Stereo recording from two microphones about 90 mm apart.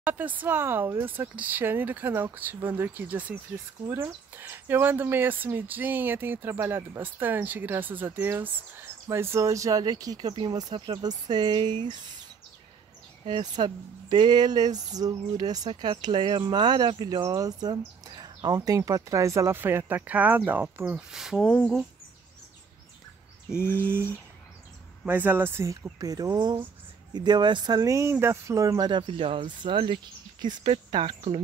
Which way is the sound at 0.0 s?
20° right (ahead or behind).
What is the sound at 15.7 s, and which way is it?
Speech, 50° right (ahead or behind).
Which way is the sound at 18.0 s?
45° right (ahead or behind).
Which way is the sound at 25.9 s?
45° right (ahead or behind).